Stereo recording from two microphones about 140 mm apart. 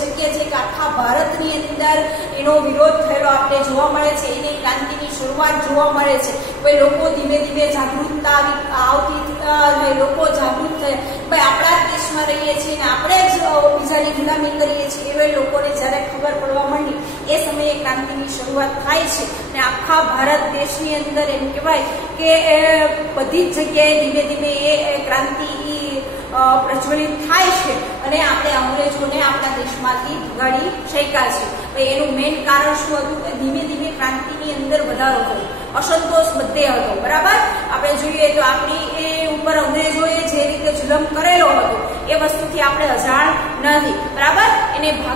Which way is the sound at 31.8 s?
15° left (ahead or behind).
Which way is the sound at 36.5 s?
15° left (ahead or behind).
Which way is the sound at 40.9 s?
20° left (ahead or behind).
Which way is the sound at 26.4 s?
15° left (ahead or behind).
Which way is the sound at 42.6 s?
15° left (ahead or behind).